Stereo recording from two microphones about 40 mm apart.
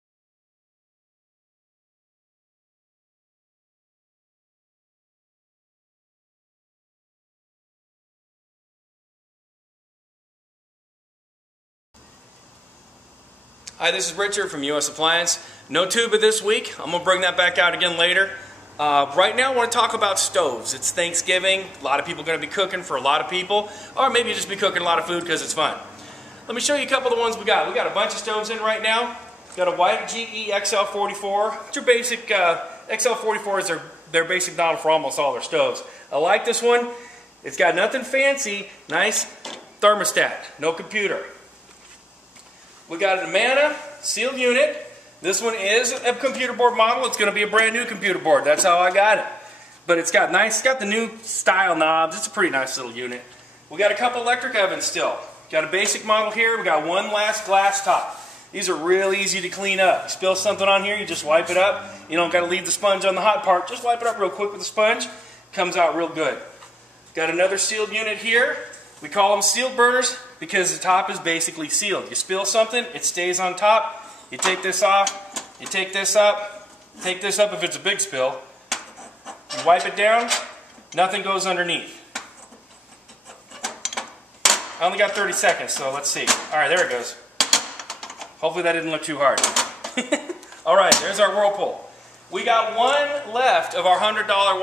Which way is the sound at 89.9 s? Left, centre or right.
Centre.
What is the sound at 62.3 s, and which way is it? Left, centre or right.
Speech, right.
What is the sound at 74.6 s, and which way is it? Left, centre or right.
Speech, centre.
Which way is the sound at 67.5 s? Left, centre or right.
Right.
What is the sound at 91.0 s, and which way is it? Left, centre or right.
A man's voice, centre.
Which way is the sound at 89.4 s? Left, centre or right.
Centre.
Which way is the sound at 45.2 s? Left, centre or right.
Centre.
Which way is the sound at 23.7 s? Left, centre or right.
Centre.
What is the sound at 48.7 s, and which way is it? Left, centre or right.
A man's voice, centre.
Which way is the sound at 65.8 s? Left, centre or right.
Centre.